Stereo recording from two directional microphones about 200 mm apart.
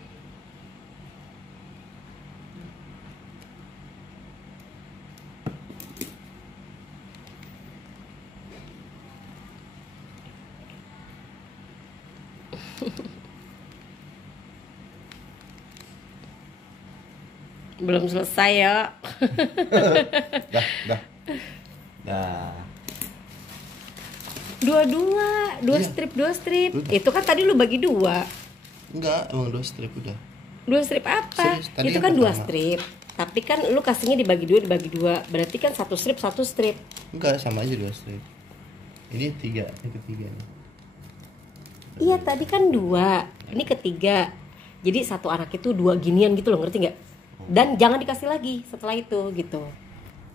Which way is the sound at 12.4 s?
5° left (ahead or behind).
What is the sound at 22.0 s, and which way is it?
Speech, 50° right (ahead or behind).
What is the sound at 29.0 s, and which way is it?
Speech, 50° right (ahead or behind).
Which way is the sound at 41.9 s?
15° left (ahead or behind).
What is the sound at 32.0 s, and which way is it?
Speech, 10° left (ahead or behind).